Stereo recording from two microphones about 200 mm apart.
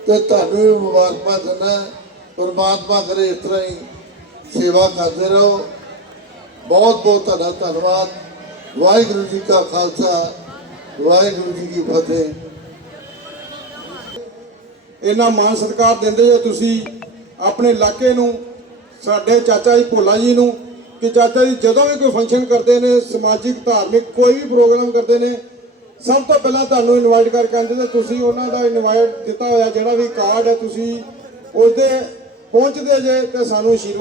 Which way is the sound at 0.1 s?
55° right (ahead or behind).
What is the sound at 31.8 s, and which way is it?
Speech, 55° right (ahead or behind).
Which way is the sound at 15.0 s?
60° right (ahead or behind).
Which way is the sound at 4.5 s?
55° right (ahead or behind).